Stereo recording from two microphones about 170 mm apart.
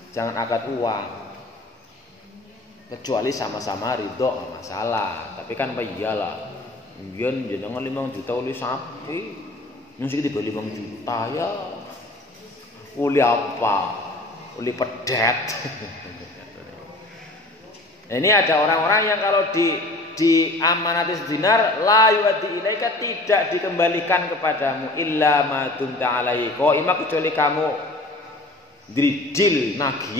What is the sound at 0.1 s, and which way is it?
A man's voice, 20° left (ahead or behind).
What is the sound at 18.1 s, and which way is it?
A man's voice, 15° left (ahead or behind).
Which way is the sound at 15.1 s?
20° left (ahead or behind).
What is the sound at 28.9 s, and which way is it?
A man's voice, 15° left (ahead or behind).